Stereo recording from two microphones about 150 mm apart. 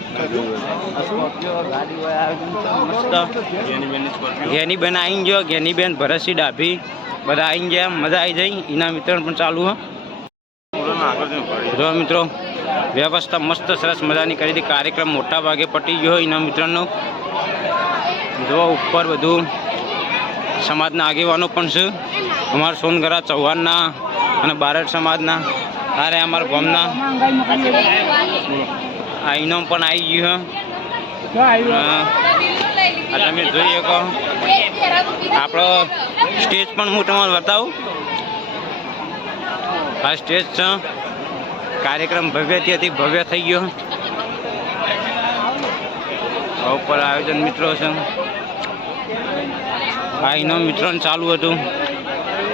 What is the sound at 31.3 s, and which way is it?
Speech, 70° right (ahead or behind).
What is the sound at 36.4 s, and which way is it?
A man's voice, 10° right (ahead or behind).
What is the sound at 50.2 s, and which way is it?
Speech, 15° left (ahead or behind).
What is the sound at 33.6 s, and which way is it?
Speech, centre (ahead or behind).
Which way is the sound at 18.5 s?
10° left (ahead or behind).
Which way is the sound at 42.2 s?
10° right (ahead or behind).